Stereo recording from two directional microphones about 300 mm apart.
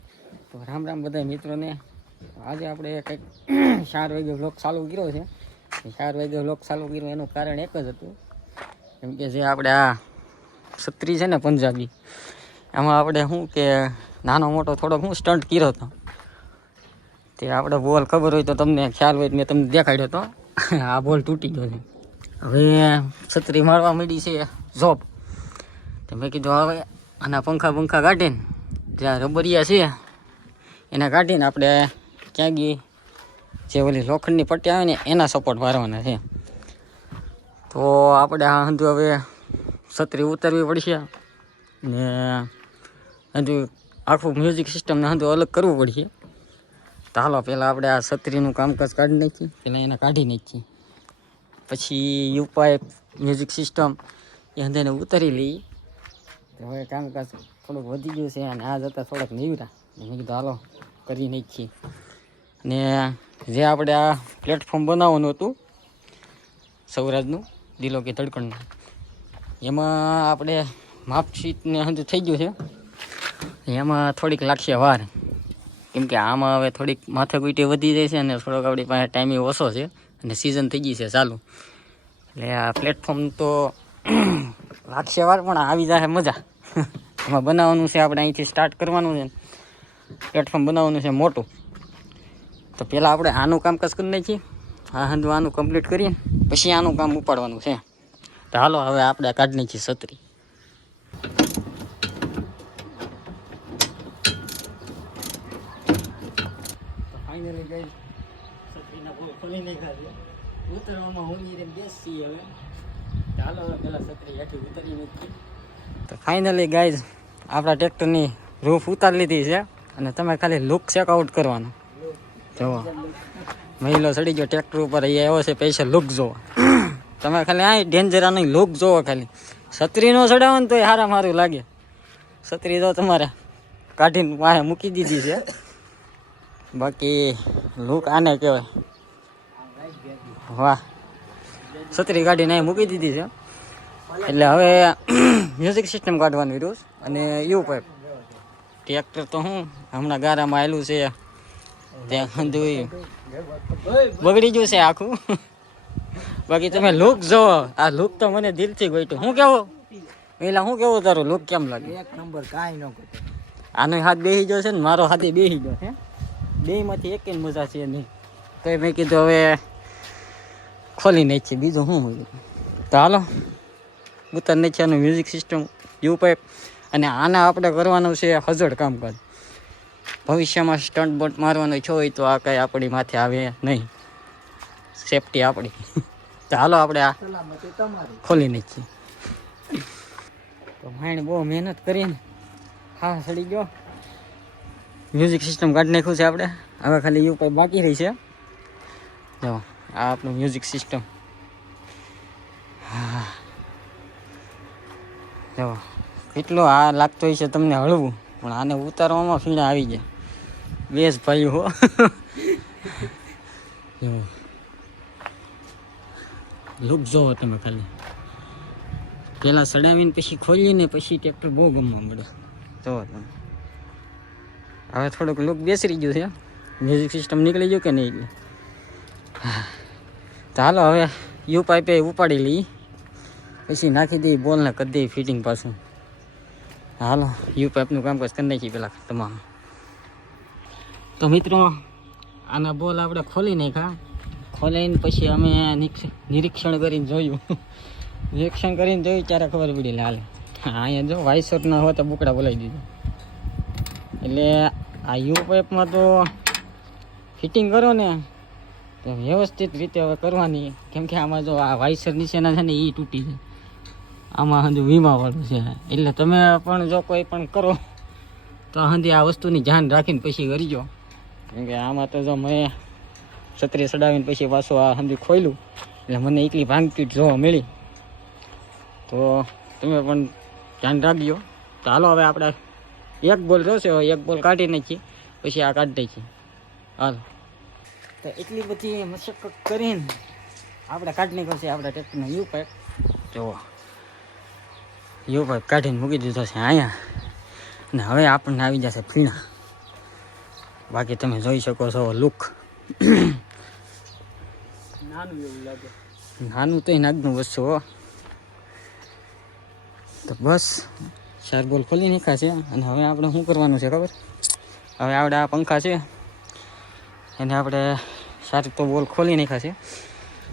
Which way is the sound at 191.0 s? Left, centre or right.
Centre.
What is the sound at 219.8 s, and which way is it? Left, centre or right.
Speech, left.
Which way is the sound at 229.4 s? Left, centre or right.
Centre.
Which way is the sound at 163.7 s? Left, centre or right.
Centre.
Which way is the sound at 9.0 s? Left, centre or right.
Centre.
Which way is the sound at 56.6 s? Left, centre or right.
Centre.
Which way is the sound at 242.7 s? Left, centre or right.
Right.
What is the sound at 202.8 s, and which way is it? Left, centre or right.
Gasp, centre.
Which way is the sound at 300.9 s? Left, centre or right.
Centre.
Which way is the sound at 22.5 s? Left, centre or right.
Centre.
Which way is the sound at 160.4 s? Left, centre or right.
Centre.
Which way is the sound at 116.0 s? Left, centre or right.
Centre.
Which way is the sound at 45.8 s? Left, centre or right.
Centre.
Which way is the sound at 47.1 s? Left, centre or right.
Centre.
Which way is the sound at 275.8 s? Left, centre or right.
Centre.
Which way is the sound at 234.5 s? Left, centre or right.
Centre.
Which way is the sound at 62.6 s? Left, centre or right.
Centre.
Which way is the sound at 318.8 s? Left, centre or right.
Centre.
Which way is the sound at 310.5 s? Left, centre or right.
Centre.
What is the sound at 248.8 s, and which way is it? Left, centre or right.
Speech, centre.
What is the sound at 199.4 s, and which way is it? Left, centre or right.
A man's voice, centre.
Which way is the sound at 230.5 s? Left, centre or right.
Centre.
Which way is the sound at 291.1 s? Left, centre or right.
Centre.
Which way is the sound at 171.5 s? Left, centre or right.
Centre.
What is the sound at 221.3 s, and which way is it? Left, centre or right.
Speech, left.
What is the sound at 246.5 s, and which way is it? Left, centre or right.
Speech, centre.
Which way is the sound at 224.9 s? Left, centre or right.
Centre.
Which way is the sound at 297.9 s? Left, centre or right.
Centre.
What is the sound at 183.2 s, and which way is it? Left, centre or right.
A man's voice, centre.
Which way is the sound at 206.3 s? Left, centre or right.
Centre.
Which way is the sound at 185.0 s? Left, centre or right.
Centre.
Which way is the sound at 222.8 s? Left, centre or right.
Centre.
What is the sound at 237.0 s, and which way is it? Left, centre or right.
Speech, centre.